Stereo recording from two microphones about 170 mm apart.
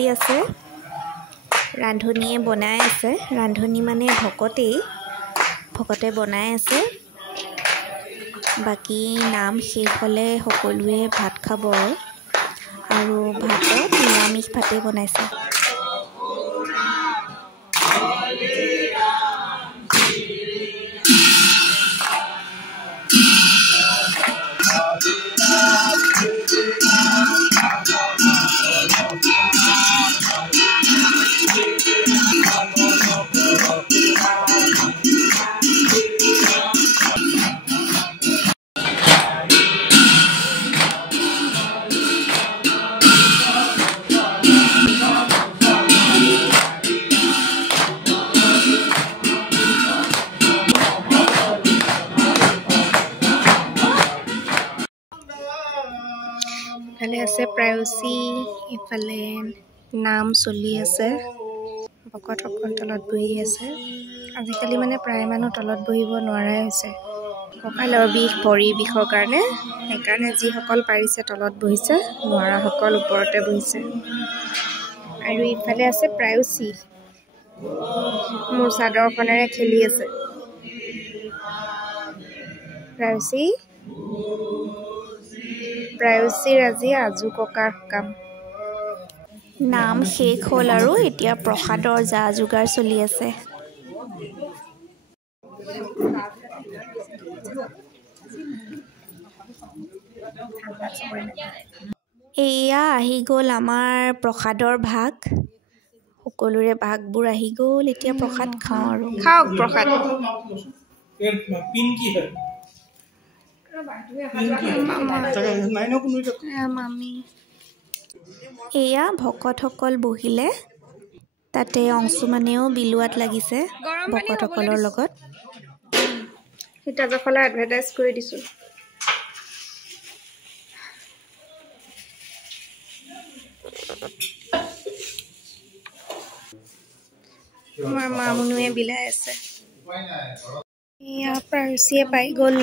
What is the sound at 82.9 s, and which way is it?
A woman's voice, 5° right (ahead or behind).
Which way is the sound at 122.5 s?
75° right (ahead or behind).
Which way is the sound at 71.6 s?
30° right (ahead or behind).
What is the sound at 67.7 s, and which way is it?
Speech, 15° right (ahead or behind).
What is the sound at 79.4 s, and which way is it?
Speech, 5° left (ahead or behind).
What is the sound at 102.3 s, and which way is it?
Speech, 90° right.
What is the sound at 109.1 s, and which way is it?
Speech, 5° right (ahead or behind).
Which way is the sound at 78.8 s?
5° right (ahead or behind).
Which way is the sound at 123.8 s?
5° right (ahead or behind).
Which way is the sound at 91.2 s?
90° right.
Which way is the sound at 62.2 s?
15° right (ahead or behind).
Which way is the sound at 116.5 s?
5° left (ahead or behind).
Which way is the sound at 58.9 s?
5° right (ahead or behind).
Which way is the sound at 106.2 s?
85° right.